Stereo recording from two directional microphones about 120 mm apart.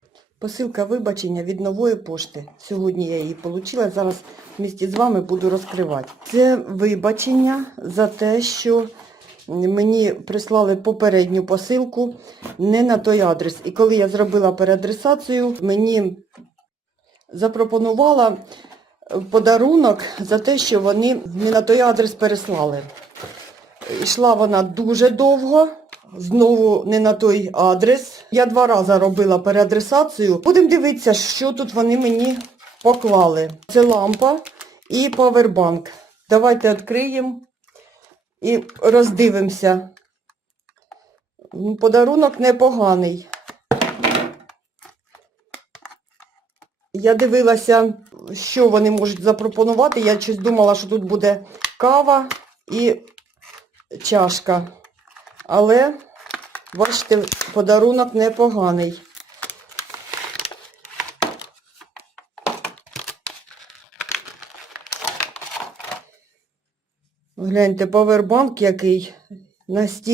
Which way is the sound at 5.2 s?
30° right (ahead or behind).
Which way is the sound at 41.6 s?
30° right (ahead or behind).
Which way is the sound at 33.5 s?
Centre (ahead or behind).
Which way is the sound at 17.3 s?
35° right (ahead or behind).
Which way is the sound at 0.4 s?
30° right (ahead or behind).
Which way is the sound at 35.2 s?
35° right (ahead or behind).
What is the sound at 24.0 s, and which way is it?
Speech, 30° right (ahead or behind).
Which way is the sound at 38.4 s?
20° right (ahead or behind).